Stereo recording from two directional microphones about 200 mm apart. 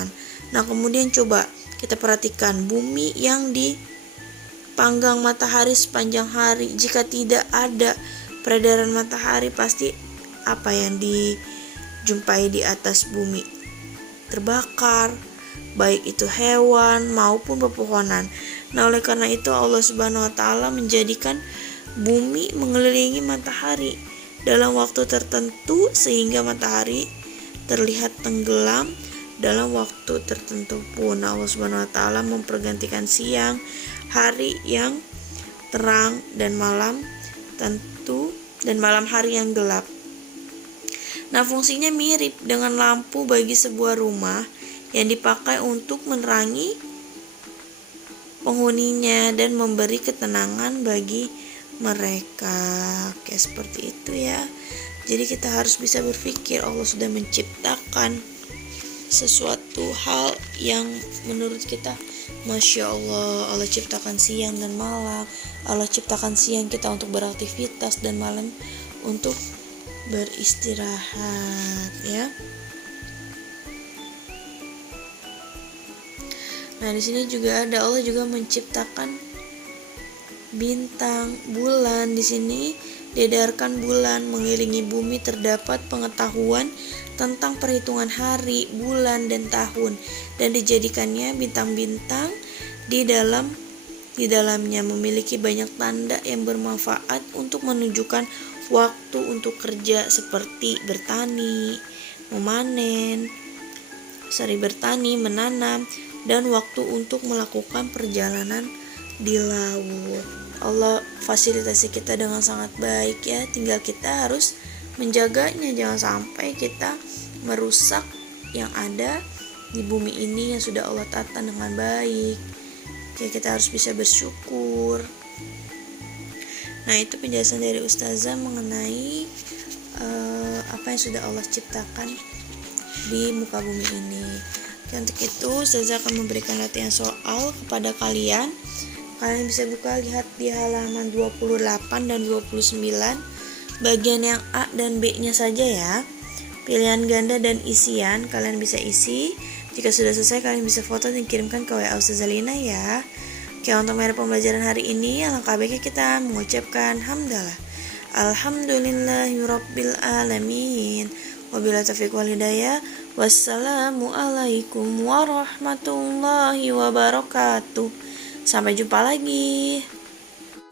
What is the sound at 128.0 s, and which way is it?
Speech, 45° right (ahead or behind).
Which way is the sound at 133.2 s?
50° right (ahead or behind).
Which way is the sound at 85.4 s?
50° right (ahead or behind).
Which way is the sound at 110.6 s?
50° right (ahead or behind).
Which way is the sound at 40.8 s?
45° right (ahead or behind).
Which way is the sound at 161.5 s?
40° right (ahead or behind).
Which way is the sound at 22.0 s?
45° right (ahead or behind).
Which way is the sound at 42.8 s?
45° right (ahead or behind).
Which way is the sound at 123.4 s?
45° right (ahead or behind).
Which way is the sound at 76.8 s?
55° right (ahead or behind).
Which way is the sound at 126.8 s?
40° right (ahead or behind).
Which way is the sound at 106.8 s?
55° right (ahead or behind).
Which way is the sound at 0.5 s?
50° right (ahead or behind).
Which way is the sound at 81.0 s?
55° right (ahead or behind).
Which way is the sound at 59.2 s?
35° right (ahead or behind).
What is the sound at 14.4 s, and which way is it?
A woman's voice, 50° right (ahead or behind).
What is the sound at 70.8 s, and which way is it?
Speech, 50° right (ahead or behind).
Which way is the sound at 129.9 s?
45° right (ahead or behind).